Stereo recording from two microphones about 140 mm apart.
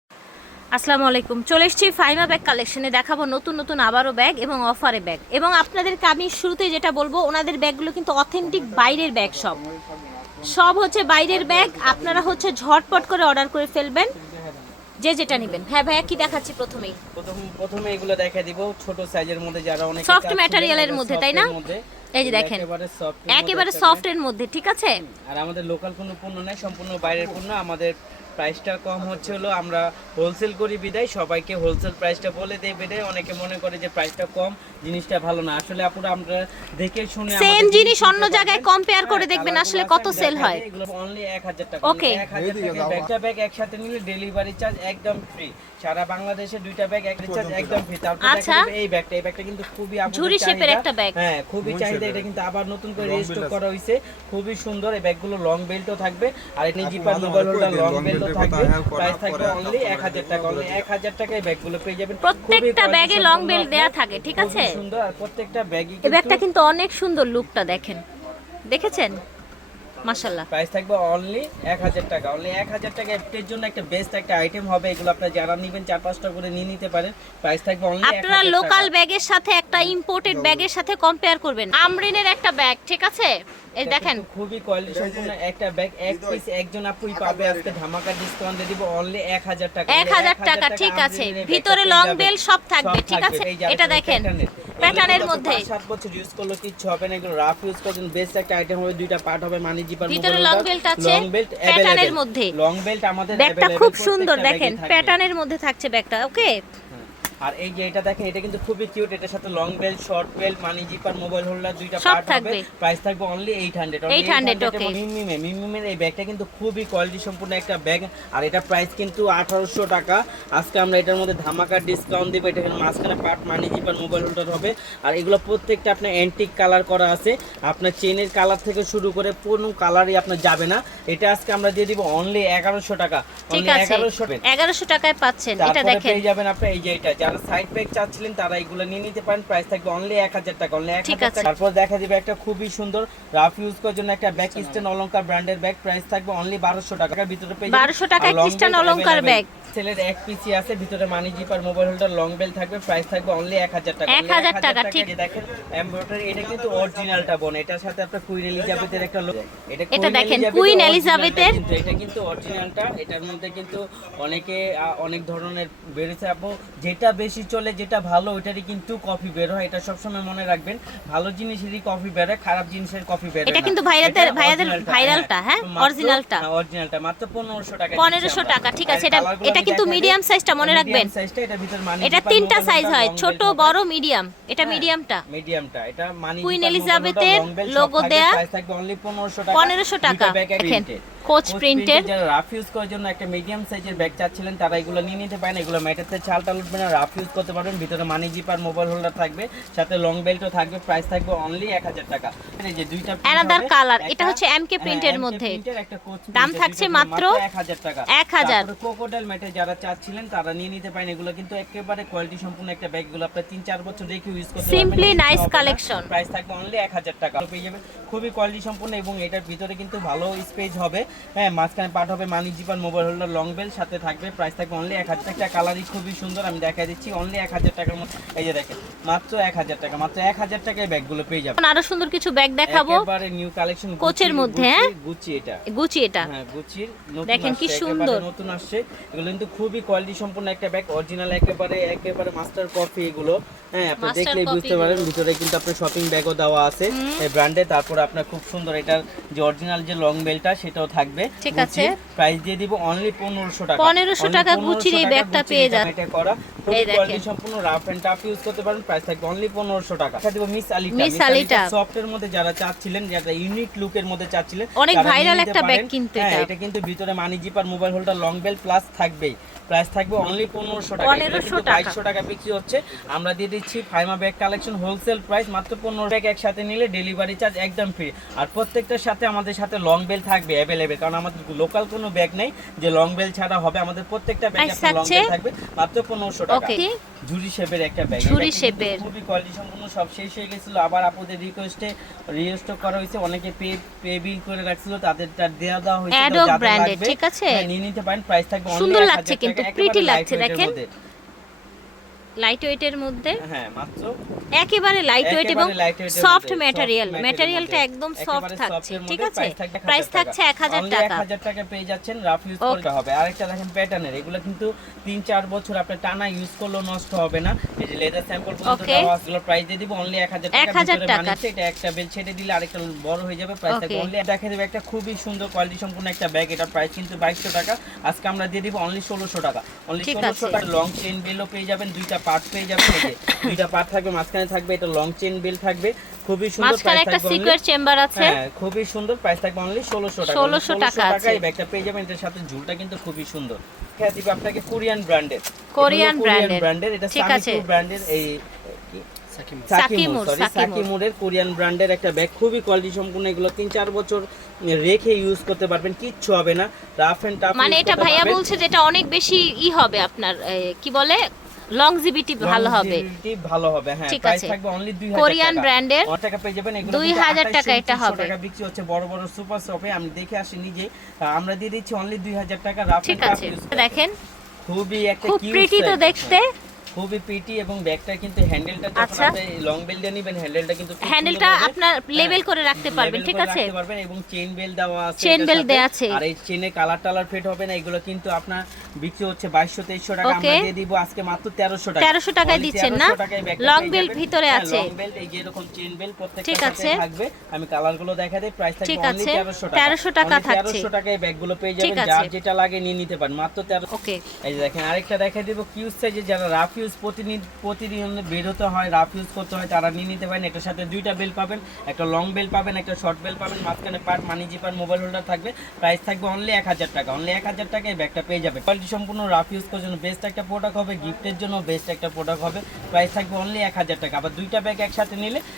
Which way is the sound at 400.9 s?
30° right (ahead or behind).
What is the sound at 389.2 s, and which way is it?
Speech, 20° right (ahead or behind).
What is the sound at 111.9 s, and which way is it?
A woman's voice, 10° right (ahead or behind).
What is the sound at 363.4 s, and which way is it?
Speech, 10° right (ahead or behind).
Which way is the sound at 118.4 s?
20° right (ahead or behind).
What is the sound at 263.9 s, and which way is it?
Speech, 25° right (ahead or behind).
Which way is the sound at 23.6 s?
5° right (ahead or behind).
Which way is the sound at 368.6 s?
20° right (ahead or behind).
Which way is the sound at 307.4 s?
5° left (ahead or behind).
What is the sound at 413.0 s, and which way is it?
Speech, 15° right (ahead or behind).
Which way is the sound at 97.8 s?
35° right (ahead or behind).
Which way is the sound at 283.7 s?
15° right (ahead or behind).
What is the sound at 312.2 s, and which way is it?
Speech, centre (ahead or behind).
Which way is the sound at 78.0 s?
Centre (ahead or behind).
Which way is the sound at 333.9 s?
20° right (ahead or behind).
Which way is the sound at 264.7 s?
5° left (ahead or behind).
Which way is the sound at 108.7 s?
5° right (ahead or behind).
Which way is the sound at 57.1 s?
20° left (ahead or behind).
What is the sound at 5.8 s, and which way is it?
Speech, 10° left (ahead or behind).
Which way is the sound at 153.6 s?
5° right (ahead or behind).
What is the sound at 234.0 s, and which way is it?
Speech, 5° left (ahead or behind).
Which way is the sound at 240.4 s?
10° right (ahead or behind).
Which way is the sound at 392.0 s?
Centre (ahead or behind).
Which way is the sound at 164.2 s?
35° right (ahead or behind).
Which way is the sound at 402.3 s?
35° right (ahead or behind).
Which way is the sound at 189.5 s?
5° left (ahead or behind).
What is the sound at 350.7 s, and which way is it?
Speech, 25° right (ahead or behind).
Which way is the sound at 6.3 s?
5° right (ahead or behind).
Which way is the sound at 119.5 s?
35° right (ahead or behind).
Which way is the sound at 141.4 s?
20° right (ahead or behind).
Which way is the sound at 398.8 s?
Centre (ahead or behind).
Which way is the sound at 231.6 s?
5° right (ahead or behind).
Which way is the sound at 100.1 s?
5° left (ahead or behind).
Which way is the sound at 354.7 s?
25° right (ahead or behind).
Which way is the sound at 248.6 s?
5° right (ahead or behind).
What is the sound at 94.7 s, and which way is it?
A woman's voice, 5° right (ahead or behind).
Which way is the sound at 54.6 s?
10° right (ahead or behind).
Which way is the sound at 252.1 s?
10° right (ahead or behind).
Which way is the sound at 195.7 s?
15° right (ahead or behind).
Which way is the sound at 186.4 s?
Centre (ahead or behind).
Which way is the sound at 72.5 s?
10° right (ahead or behind).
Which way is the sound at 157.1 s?
15° right (ahead or behind).